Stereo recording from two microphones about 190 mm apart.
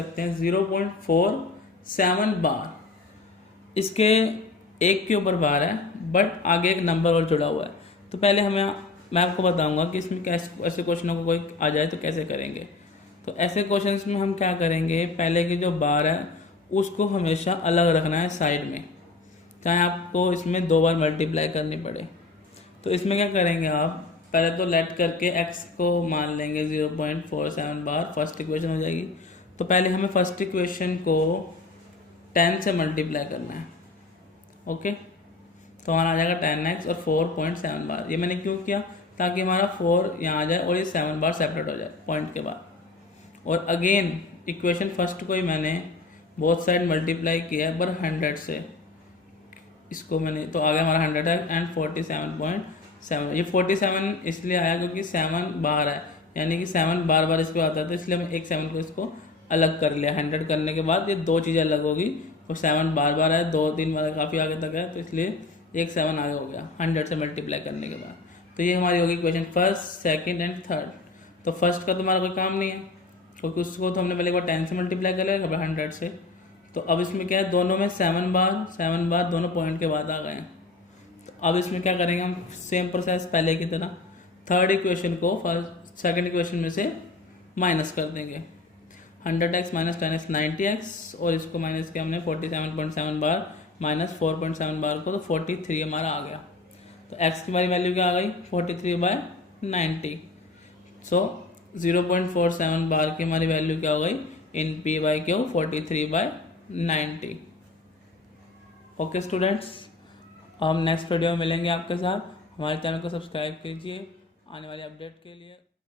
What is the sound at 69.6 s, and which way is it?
Speech, 45° left (ahead or behind).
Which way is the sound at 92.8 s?
40° left (ahead or behind).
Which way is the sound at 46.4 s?
45° left (ahead or behind).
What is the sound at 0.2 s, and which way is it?
Speech, 50° left (ahead or behind).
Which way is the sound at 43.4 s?
40° left (ahead or behind).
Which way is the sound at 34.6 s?
45° left (ahead or behind).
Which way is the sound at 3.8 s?
35° left (ahead or behind).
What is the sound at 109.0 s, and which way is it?
Speech, 40° left (ahead or behind).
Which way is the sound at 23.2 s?
40° left (ahead or behind).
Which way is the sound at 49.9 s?
45° left (ahead or behind).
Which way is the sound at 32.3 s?
45° left (ahead or behind).